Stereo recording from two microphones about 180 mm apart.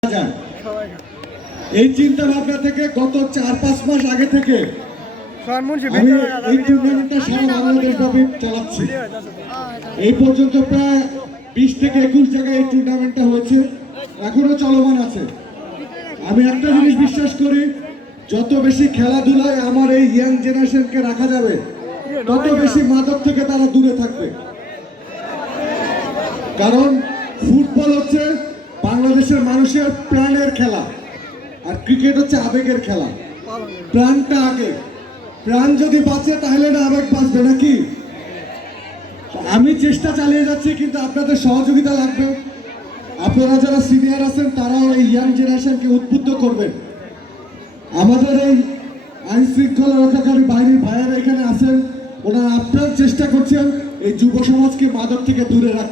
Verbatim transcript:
এই চিন্তা ভাবনা থেকে গত চার পাঁচ মাস আগে থেকে এই টুর্নামেন্টটা সারা বাংলাদেশ ব্যাপী চালাচ্ছি। এই পর্যন্ত প্রায় বিশ থেকে একুশ জায়গায় এই টুর্নামেন্টটা হয়েছে, এখনো চলমান আছে। আমি একটা জিনিস বিশ্বাস করি, যত বেশি খেলাধুলায় আমার এই ইয়াং জেনারেশনকে রাখা যাবে তত বেশি মাদক থেকে তারা দূরে থাকবে। কারণ ফুটবল হচ্ছে বাংলাদেশের মানুষের প্রাণের খেলা, আর ক্রিকেট হচ্ছে আবেগের খেলা। প্রাণটা আগে, প্রাণ যদি বাঁচে তাহলে না আবেগ বাঁচবে নাকি? আমি চেষ্টা চালিয়ে যাচ্ছি, কিন্তু আপনাদের সহযোগিতা লাগবে। আপনারা যারা সিনিয়র আছেন তারাও এই ইয়াং জেনারেশনকে উদ্বুদ্ধ করবেন। আমাদের এই আইন শৃঙ্খলা রক্ষাকারী বাহিনীর ভাইয়েরা এখানে আছেন, ওনারা আপ্রাণ চেষ্টা করছেন এই যুব সমাজকে মাদক থেকে দূরে রাখতে।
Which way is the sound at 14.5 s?
30° right (ahead or behind).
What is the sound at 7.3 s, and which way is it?
A man's voice, 25° left (ahead or behind).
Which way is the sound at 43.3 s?
20° right (ahead or behind).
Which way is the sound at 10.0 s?
35° right (ahead or behind).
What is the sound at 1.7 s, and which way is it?
Speech, 35° right (ahead or behind).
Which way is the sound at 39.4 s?
35° right (ahead or behind).